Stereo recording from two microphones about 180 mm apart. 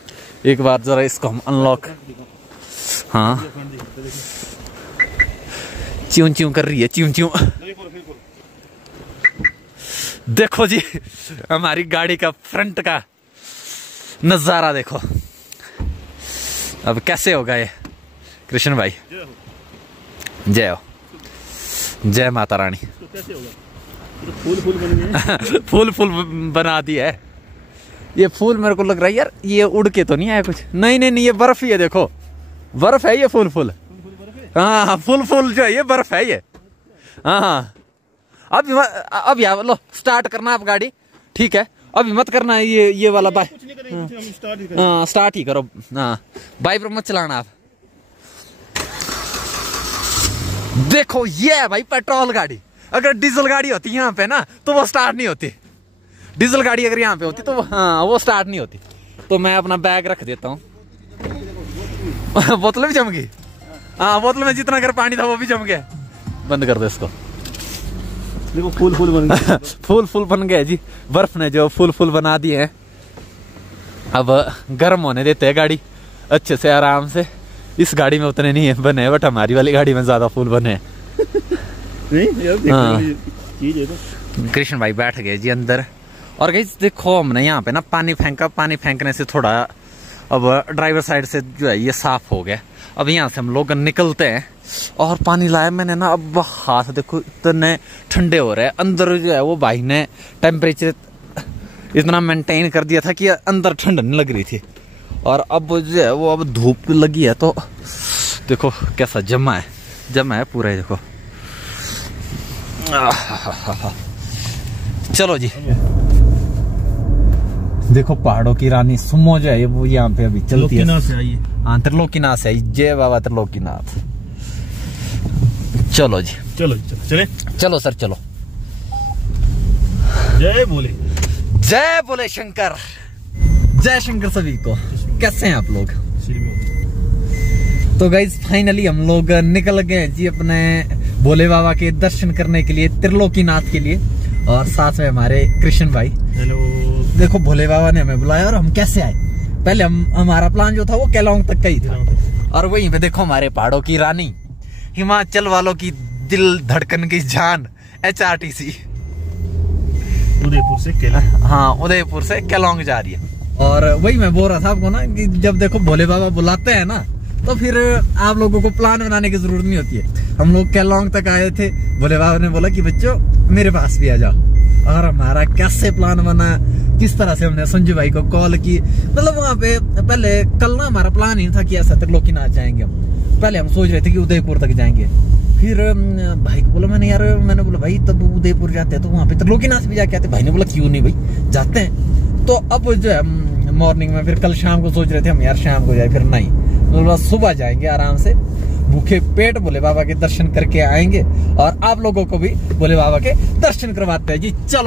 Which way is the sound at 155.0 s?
5° left (ahead or behind).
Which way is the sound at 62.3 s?
25° right (ahead or behind).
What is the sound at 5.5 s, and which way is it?
Speech, 15° right (ahead or behind).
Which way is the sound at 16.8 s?
20° right (ahead or behind).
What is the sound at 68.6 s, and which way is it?
A man's voice, 10° left (ahead or behind).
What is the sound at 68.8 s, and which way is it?
Speech, 20° left (ahead or behind).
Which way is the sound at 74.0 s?
Centre (ahead or behind).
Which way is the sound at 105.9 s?
10° right (ahead or behind).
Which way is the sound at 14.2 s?
10° right (ahead or behind).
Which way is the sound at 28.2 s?
20° right (ahead or behind).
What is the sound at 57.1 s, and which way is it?
Speech, 25° right (ahead or behind).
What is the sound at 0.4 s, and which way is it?
Speech, 10° left (ahead or behind).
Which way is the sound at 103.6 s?
35° right (ahead or behind).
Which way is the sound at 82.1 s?
60° right (ahead or behind).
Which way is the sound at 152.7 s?
65° left (ahead or behind).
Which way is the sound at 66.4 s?
25° right (ahead or behind).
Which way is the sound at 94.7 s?
25° right (ahead or behind).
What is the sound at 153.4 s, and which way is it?
Speech, 30° left (ahead or behind).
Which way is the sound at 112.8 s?
25° right (ahead or behind).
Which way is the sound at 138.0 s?
Centre (ahead or behind).